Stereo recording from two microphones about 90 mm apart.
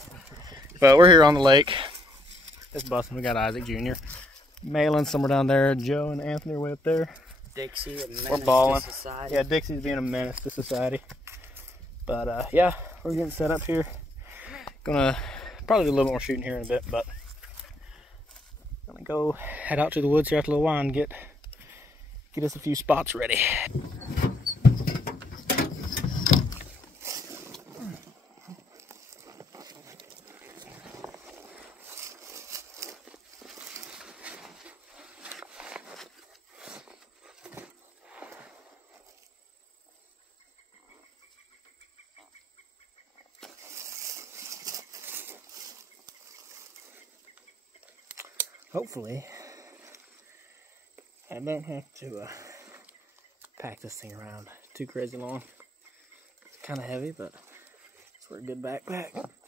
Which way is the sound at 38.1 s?
15° right (ahead or behind).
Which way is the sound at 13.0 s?
Centre (ahead or behind).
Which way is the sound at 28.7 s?
35° right (ahead or behind).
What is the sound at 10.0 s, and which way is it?
Speech, 10° right (ahead or behind).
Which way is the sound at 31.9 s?
30° right (ahead or behind).